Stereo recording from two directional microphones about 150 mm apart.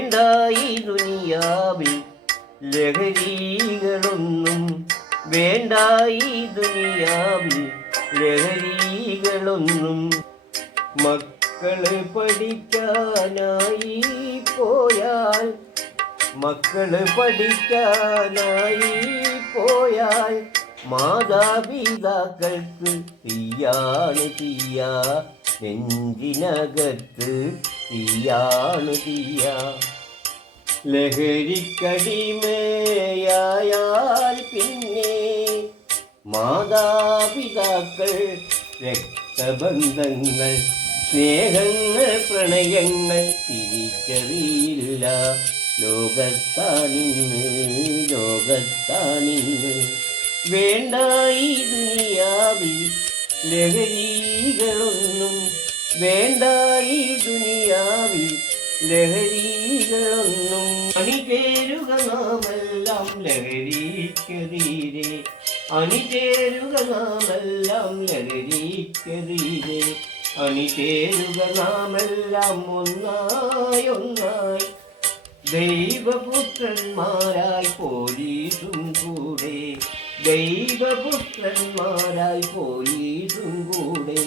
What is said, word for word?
ഈ ദുനിയാവിൽ ലഹരികളൊന്നും വേണ്ട, ഈ ദുനിയാവിൽ ലഹരികളൊന്നും. മക്കള് പഠിക്കാനായി പോയാൽ മക്കള് പഠിക്കാനായി പോയാൽ മാതാപിതാക്കൾക്ക് തീയാണ് തീയ, നെഞ്ചിനകത്ത് തീയാണ് തീയ. ലഹരിക്കടിമയായാൽ പിന്നെ മാതാപിതാക്കൾ, രക്തബന്ധങ്ങൾ, സ്നേഹങ്ങൾ, പ്രണയങ്ങൾ തിരിച്ചറിയില്ല. ലോകത്താണിന്ന് ലോകത്താണിന്ന് വേണ്ട ഈ ദുനിയാവിൽ ലഹരികളൊന്നും വേണ്ട, ഈ ദുനിയാവിൽ ലഹരികളൊന്നും. അണിചേരുക നാമെല്ലാം ലഹരിക്കെതിരെ, അണിചേരുക നാമെല്ലാം ലഹരിക്കെതിരെ, അണിചേരുക നാമെല്ലാം ഒന്നായി ഒന്നായി. ദൈവപുത്രന്മാരായി പോലീസും കൂടെ, ദൈവപുത്രന്മാരായി പോലീസും കൂടെ.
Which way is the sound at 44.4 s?
40° right (ahead or behind).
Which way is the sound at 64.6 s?
40° right (ahead or behind).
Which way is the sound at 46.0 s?
40° right (ahead or behind).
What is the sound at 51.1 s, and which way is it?
Music, 40° right (ahead or behind).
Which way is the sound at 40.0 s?
40° right (ahead or behind).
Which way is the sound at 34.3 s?
40° right (ahead or behind).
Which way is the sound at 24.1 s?
40° right (ahead or behind).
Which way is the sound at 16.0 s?
30° right (ahead or behind).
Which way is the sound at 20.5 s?
30° right (ahead or behind).